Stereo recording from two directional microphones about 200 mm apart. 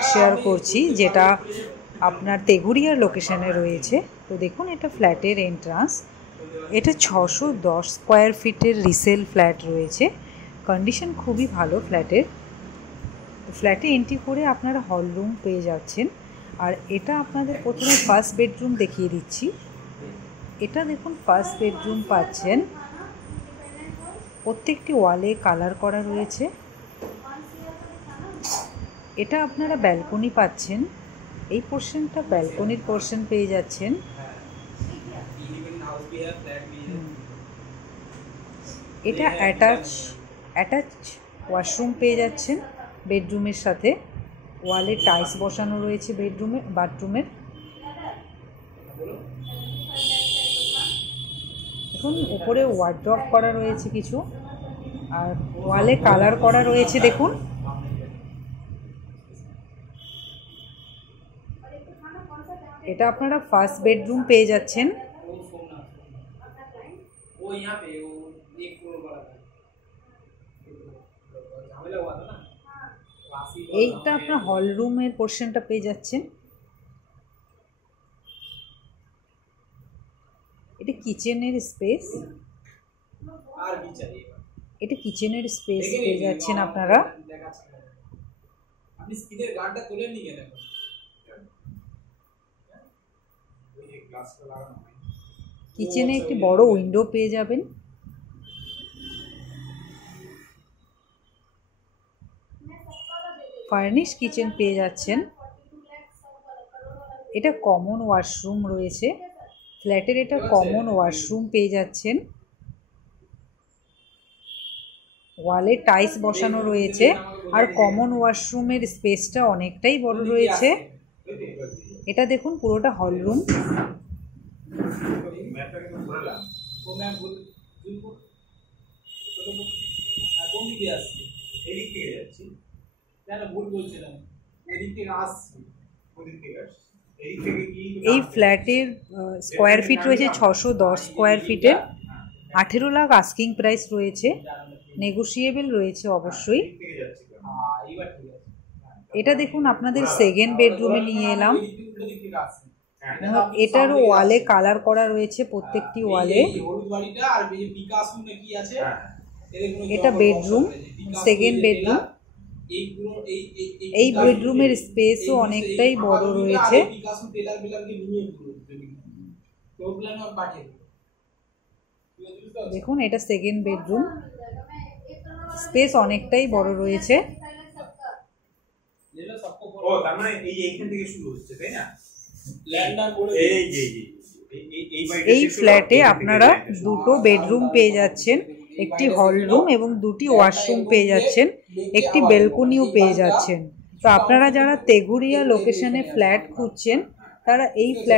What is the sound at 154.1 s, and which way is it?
Speech, 45° left (ahead or behind).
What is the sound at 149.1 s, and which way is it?
A woman's voice, 45° left (ahead or behind).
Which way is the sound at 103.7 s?
40° left (ahead or behind).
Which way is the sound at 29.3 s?
40° left (ahead or behind).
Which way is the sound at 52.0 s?
30° left (ahead or behind).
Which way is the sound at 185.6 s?
50° left (ahead or behind).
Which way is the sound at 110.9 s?
40° left (ahead or behind).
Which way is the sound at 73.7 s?
40° left (ahead or behind).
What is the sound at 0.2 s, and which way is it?
A woman's voice, 35° left (ahead or behind).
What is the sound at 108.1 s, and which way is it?
Speech, 35° left (ahead or behind).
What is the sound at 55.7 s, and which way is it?
A woman's voice, 40° left (ahead or behind).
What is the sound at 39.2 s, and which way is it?
A woman's voice, 40° left (ahead or behind).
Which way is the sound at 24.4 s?
35° left (ahead or behind).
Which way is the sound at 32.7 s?
35° left (ahead or behind).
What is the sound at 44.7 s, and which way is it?
A woman's voice, 35° left (ahead or behind).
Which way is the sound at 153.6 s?
40° left (ahead or behind).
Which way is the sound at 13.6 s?
40° left (ahead or behind).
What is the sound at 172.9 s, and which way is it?
Speech, 45° left (ahead or behind).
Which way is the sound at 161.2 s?
45° left (ahead or behind).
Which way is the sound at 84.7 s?
40° left (ahead or behind).